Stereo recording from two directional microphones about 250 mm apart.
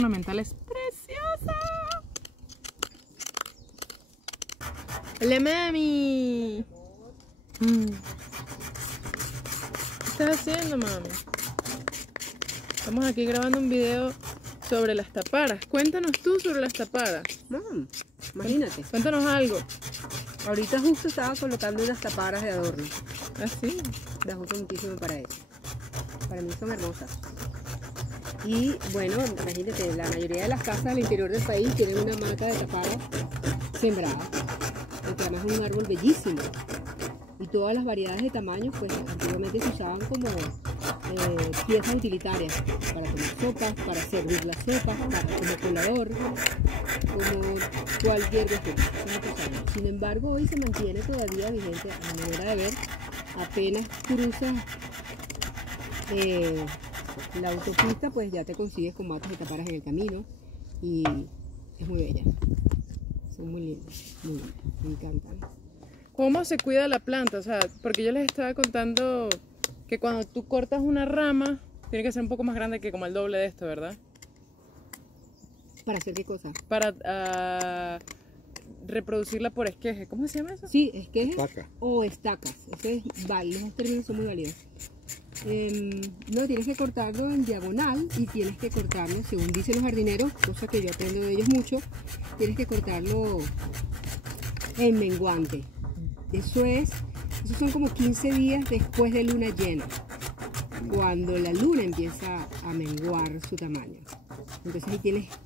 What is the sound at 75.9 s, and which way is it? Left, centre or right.
Speech, right.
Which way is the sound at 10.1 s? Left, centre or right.
Centre.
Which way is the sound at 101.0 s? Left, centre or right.
Right.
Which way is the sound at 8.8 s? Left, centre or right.
Left.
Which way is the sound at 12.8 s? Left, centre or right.
Centre.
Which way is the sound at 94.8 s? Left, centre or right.
Right.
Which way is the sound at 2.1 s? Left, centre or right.
Left.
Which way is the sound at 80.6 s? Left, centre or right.
Right.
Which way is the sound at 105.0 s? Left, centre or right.
Right.